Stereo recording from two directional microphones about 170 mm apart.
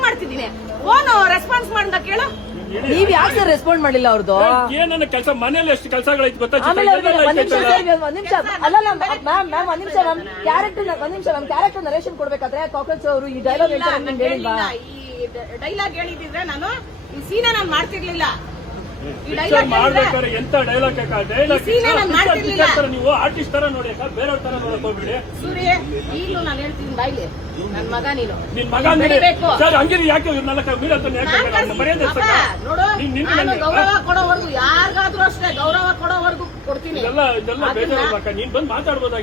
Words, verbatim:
ಮಾಡ್ತಿದ್ದೀನಿ. Phone response ಮಾಡ್ದ ಕೇಳು. ನೀವ್ ಯಾಕೆ ಸರ್ ರೆಸ್ಪಾಂಡ್ ಮಾಡಿಲ್ಲ ಅವ್ರದ್ದು? ಏನನ್ನ ಕೆಲಸ ಮನೇಲಿ ಎಷ್ಟು ಕೆಲಸಗಳೈತೆ ಗೊತ್ತಾ? ಒಂದ್ ನಿಮಿಷ ಅಲ್ಲ ಮ್ಯಾಮ್ ಮ್ಯಾಮ್ ಒಂದ್ ನಿಮಿಷ ನಮ್ ಕ್ಯಾರೆಕ್ಟರ್ ಒಂದ್ ನಿಮಿಷ ನಮ್ ಕ್ಯಾರೆಕ್ಟರ್ ನರೇಷನ್ ಕೊಡ್ಬೇಕಾದ್ರೆ ಕಾಕ್ರೋಚ್ ಅವರು ಈ ಡೈಲಾಗ್ ಹೇಳಿಲ್ವಾ? ಈ ಡೈಲಾಗ್ ಹೇಳಿದ್ರೆ ನಾನು ಈ ಸೀನ್ ನಾನು ಮಾಡ್ತಿರ್ಲಿಲ್ಲ. ಈ ಡೈಲಾಗ್ ಮಾಡ್ಬೇಕಾದ್ರೆ ಎಂತ ಡೈಲಾಗ್ ನೀವು ಆರ್ಟಿಸ್ಟ್ ತರ ನೋಡಿ, ಬೇರೆಯವ್ರ ತರ ನೋಡಕ್ ಹೋಗ್ಬಿಡಿ. ಸೂರ್ಯ ಈಗಲೂ ನಾನು ಹೇಳ್ತೀನಿ ಬಾಯ್ಲಿ, ನನ್ ಮಗ ನೀನು ನಿನ್ ಮಗ ಸರ್ ಹಂಗಿರಿ. ಯಾಕೆ ನೋಡು, ಗೌರವ ಕೊಡೋವರೆಗೂ ಯಾರಿಗಾದ್ರೂ ಅಷ್ಟೇ ಗೌರವ ಕೊಡೋವರೆಗೂ ಕೊಡ್ತೀನಿ. ಎಲ್ಲ ಇದೆಲ್ಲ ಬೇಜಾರು. ನೀನ್ ಬಂದು ಮಾತಾಡ್ಬೋದಾಗಿ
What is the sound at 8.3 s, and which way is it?
A woman's voice, centre (ahead or behind).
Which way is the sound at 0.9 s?
Centre (ahead or behind).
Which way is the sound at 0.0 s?
Centre (ahead or behind).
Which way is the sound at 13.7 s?
Centre (ahead or behind).